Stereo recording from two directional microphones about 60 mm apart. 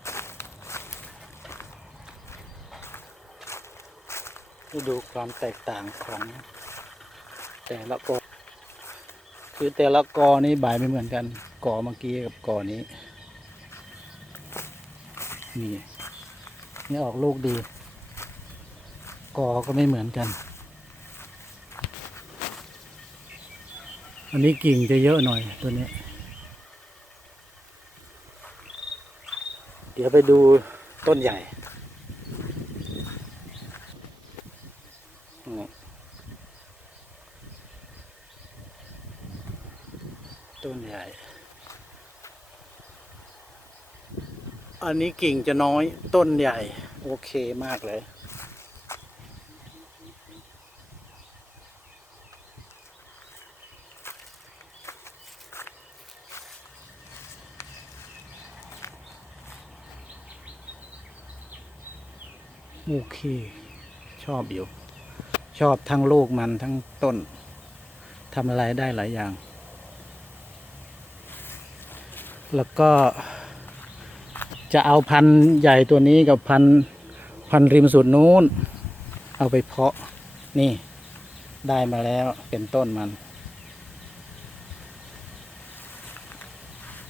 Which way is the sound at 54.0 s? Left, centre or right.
Left.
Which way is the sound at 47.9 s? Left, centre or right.
Centre.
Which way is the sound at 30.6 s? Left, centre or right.
Right.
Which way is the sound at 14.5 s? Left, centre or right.
Left.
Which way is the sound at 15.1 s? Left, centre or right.
Left.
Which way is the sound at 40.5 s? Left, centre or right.
Centre.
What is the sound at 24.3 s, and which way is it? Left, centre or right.
Speech, right.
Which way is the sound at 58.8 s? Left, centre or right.
Left.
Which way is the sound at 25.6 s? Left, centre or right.
Right.